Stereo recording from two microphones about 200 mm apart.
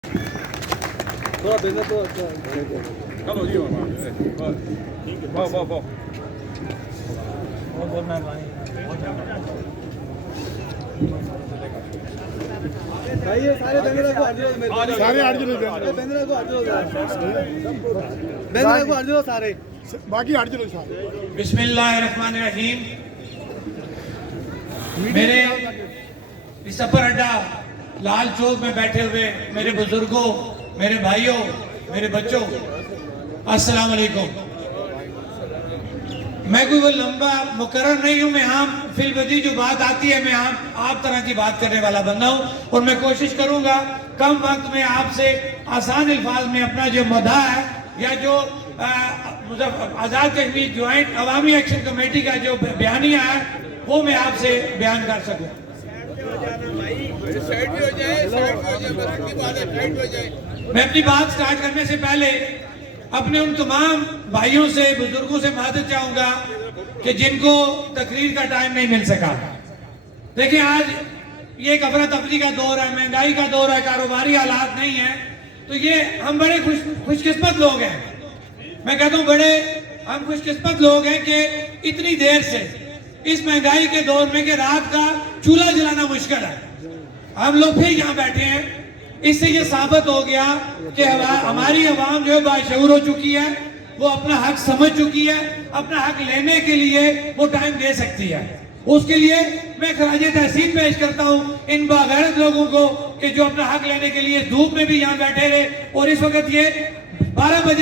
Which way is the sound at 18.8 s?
45° left (ahead or behind).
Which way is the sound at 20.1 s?
25° right (ahead or behind).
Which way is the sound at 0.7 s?
15° left (ahead or behind).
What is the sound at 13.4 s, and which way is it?
Speech, 55° left (ahead or behind).